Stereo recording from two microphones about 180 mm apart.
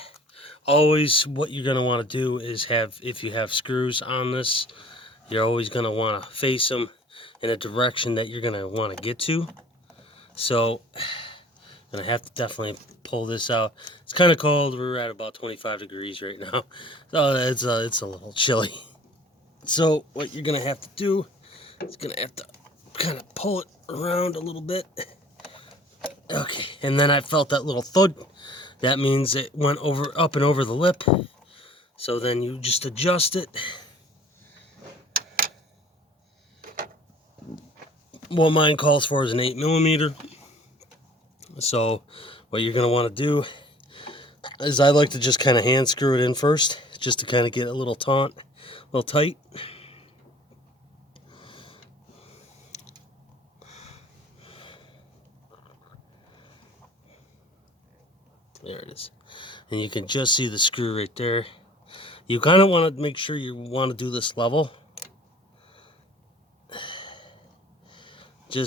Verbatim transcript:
Always what you're going to want to do is have, if you have screws on this, you're always going to want to face them in a direction that you're going to want to get to. So I'm going to have to definitely pull this out. It's kind of cold. We're at about twenty-five degrees right now. So it's a, it's a little chilly. So what you're going to have to do is going to have to kind of pull it around a little bit. Okay, and then I felt that little thud. That means it went over, up and over the lip. So then you just adjust it. What mine calls for is an eight millimeter. So what you're going to want to do is I like to just kind of hand screw it in first, just to kind of get a little taut, a little tight. There it is. And you can just see the screw right there. You kind of want to make sure you want to do this level.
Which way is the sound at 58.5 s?
35° left (ahead or behind).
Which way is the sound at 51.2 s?
25° left (ahead or behind).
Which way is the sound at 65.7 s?
30° left (ahead or behind).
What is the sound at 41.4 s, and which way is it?
Speech, 35° left (ahead or behind).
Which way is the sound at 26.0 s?
25° left (ahead or behind).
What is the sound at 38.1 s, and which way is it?
Speech, 25° left (ahead or behind).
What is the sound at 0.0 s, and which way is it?
Speech, 30° left (ahead or behind).